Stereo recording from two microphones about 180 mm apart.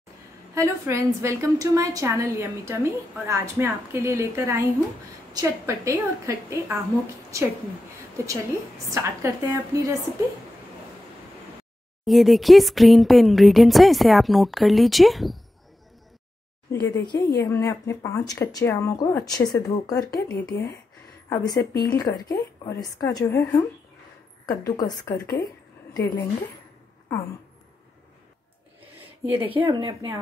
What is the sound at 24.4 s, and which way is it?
A woman's voice, 20° left (ahead or behind).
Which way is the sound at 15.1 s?
Centre (ahead or behind).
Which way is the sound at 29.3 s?
30° right (ahead or behind).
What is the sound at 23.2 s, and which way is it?
Speech, 10° left (ahead or behind).